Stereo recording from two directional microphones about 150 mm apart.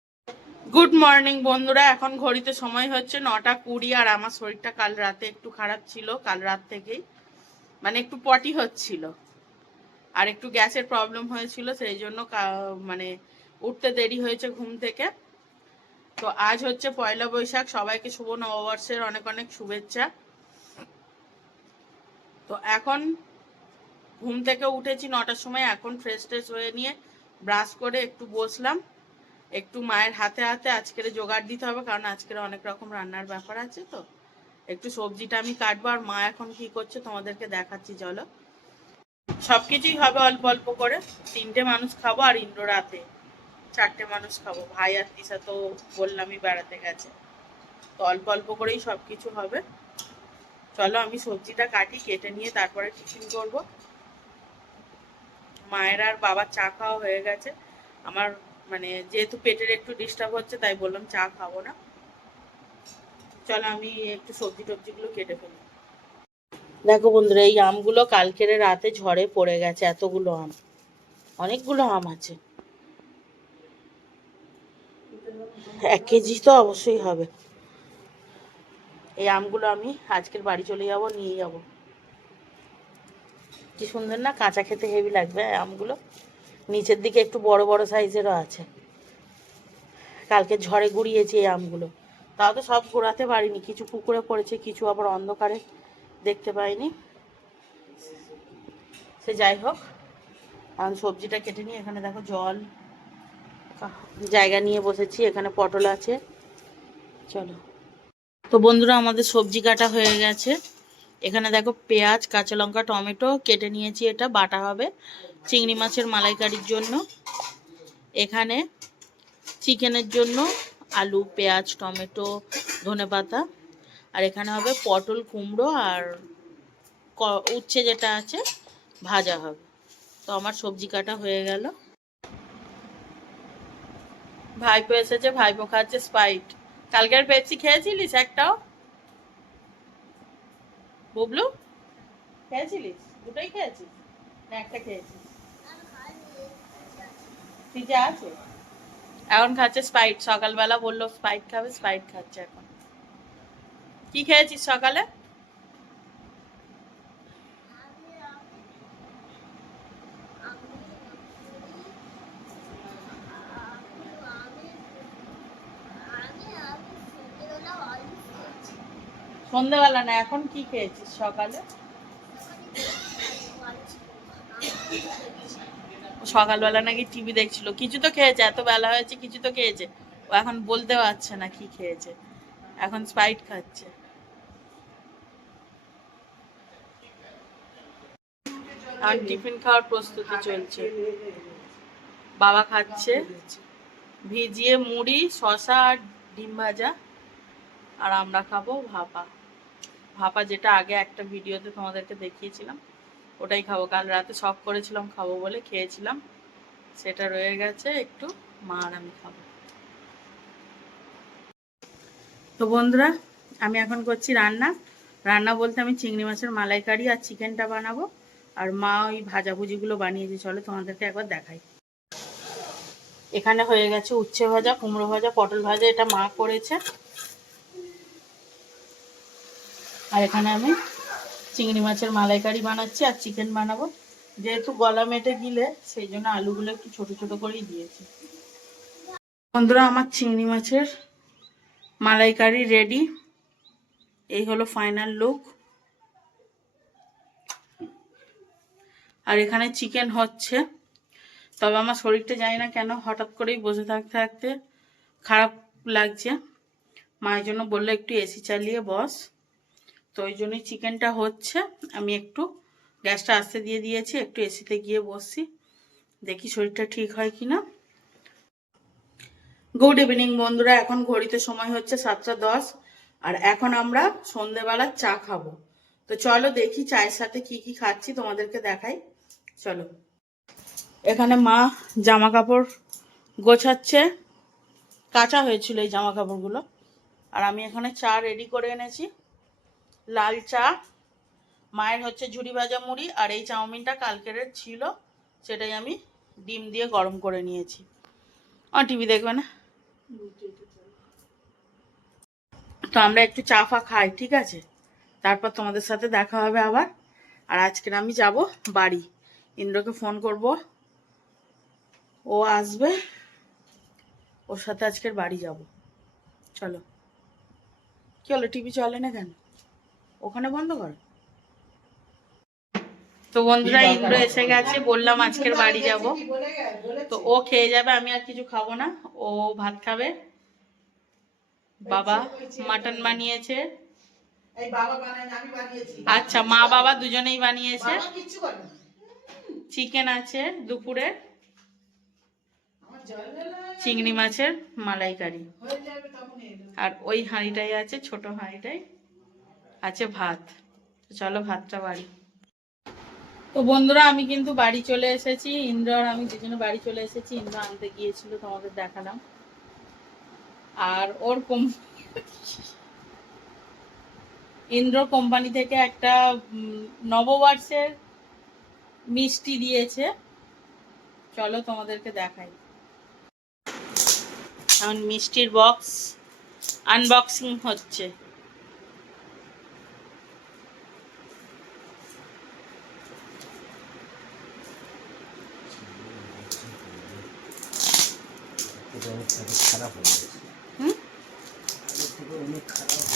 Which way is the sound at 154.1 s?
5° right (ahead or behind).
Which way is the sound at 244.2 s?
10° left (ahead or behind).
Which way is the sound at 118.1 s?
Centre (ahead or behind).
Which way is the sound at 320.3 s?
25° left (ahead or behind).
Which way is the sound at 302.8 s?
10° left (ahead or behind).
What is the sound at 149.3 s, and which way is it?
A woman's voice, 5° right (ahead or behind).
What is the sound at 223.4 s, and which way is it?
Speech, centre (ahead or behind).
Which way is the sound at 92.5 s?
10° left (ahead or behind).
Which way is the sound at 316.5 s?
15° left (ahead or behind).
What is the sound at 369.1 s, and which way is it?
Speech, 10° left (ahead or behind).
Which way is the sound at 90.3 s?
5° left (ahead or behind).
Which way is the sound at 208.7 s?
15° right (ahead or behind).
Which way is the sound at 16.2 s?
15° left (ahead or behind).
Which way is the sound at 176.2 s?
Centre (ahead or behind).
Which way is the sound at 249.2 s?
5° right (ahead or behind).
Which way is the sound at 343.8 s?
15° left (ahead or behind).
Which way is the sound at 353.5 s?
5° left (ahead or behind).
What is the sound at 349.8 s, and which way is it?
A woman's voice, 5° right (ahead or behind).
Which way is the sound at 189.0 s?
15° right (ahead or behind).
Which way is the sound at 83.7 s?
10° left (ahead or behind).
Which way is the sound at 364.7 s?
10° left (ahead or behind).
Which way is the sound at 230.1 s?
10° right (ahead or behind).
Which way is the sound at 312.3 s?
20° left (ahead or behind).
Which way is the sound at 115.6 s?
5° right (ahead or behind).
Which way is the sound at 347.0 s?
10° right (ahead or behind).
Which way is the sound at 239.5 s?
20° left (ahead or behind).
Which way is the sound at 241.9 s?
15° left (ahead or behind).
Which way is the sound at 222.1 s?
Centre (ahead or behind).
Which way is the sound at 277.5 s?
15° left (ahead or behind).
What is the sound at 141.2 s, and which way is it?
A woman's voice, 5° right (ahead or behind).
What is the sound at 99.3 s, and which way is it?
Speech, 15° left (ahead or behind).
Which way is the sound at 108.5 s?
5° right (ahead or behind).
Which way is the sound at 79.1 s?
10° left (ahead or behind).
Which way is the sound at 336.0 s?
5° right (ahead or behind).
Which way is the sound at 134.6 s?
10° right (ahead or behind).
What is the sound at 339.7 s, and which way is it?
A woman's voice, 5° right (ahead or behind).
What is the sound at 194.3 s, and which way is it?
Speech, 15° right (ahead or behind).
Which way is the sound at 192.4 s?
15° right (ahead or behind).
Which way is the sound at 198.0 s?
15° right (ahead or behind).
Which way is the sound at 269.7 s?
15° left (ahead or behind).